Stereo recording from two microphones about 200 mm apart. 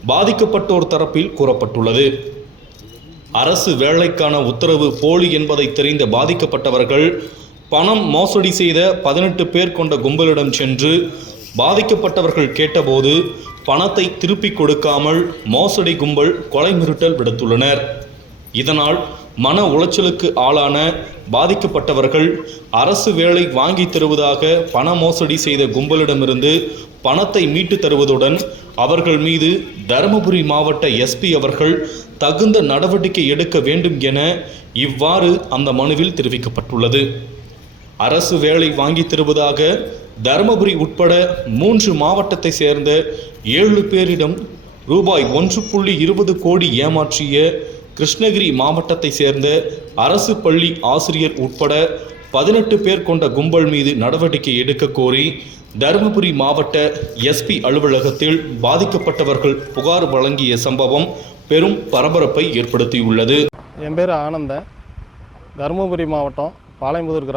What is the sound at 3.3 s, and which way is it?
A man's voice, 40° right (ahead or behind).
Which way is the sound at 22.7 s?
35° right (ahead or behind).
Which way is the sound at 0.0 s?
35° right (ahead or behind).